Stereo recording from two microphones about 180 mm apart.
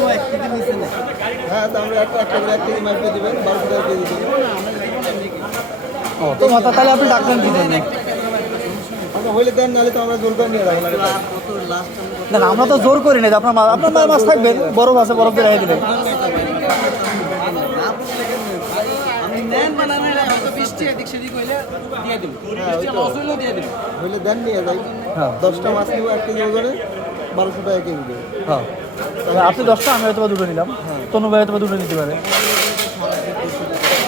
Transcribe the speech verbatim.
হ্যাঁ আমরা একটা একটা করে এক কেজি মাছ পেয়ে দেবেন বারোশো টাকা কেজি ও তো মাথা তাহলে আপনি ডাক্তার কি দেন আমরা হইলে দেন নাহলে তো আমরা জোর করে নিয়ে রাখি না আমরা তো জোর করি না আপনার আপনার মাছ থাকবেন বরফ আছে বরফ দিয়ে রেখে দিবেন হইলে দেন নিয়ে যাই দশটা মাছ নিব এক কেজি করে বারোশো টাকা কেজি দেবে হ্যাঁ আপনি দশটা আমি হয়তো দুটো নিলাম তনু ভাই হয়তো দুটো নিতে পারে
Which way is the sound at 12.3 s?
20° right (ahead or behind).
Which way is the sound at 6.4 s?
20° right (ahead or behind).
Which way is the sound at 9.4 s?
35° right (ahead or behind).